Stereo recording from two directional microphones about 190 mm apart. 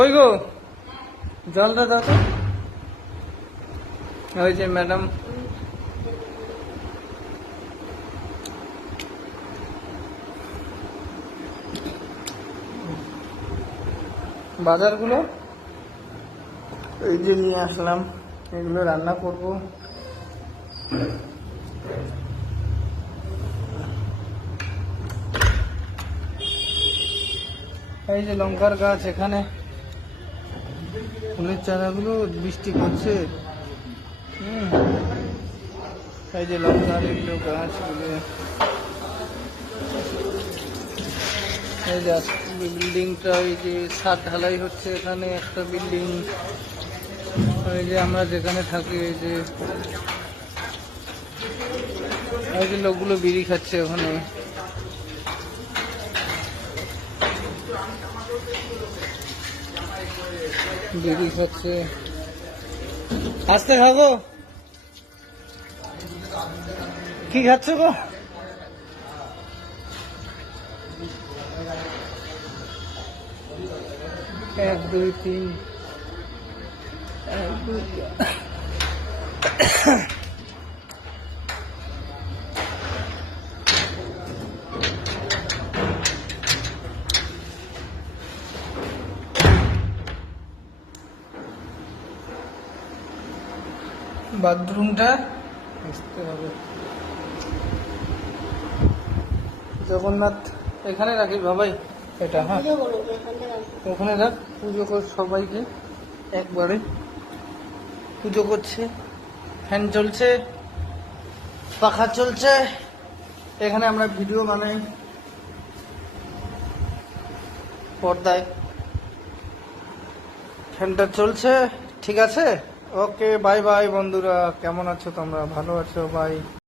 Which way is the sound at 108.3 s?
Centre (ahead or behind).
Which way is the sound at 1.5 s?
10° right (ahead or behind).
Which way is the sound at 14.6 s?
20° right (ahead or behind).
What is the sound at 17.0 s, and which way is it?
A man's voice, 15° right (ahead or behind).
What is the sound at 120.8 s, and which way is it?
A man's voice, centre (ahead or behind).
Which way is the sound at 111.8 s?
Centre (ahead or behind).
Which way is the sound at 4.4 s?
Centre (ahead or behind).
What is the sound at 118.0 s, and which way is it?
A man's voice, centre (ahead or behind).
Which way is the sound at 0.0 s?
10° right (ahead or behind).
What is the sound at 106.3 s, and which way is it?
Speech, 20° right (ahead or behind).